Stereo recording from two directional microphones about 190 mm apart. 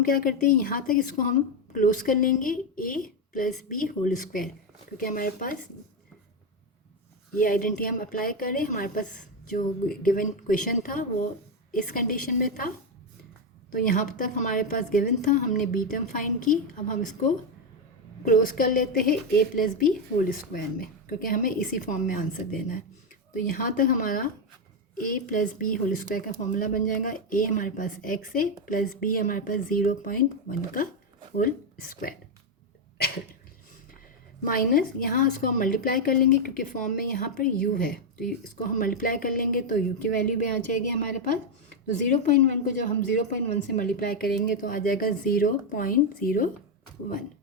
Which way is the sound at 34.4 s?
50° left (ahead or behind).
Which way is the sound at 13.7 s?
45° left (ahead or behind).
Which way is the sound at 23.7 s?
45° left (ahead or behind).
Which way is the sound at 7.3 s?
50° left (ahead or behind).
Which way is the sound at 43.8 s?
50° left (ahead or behind).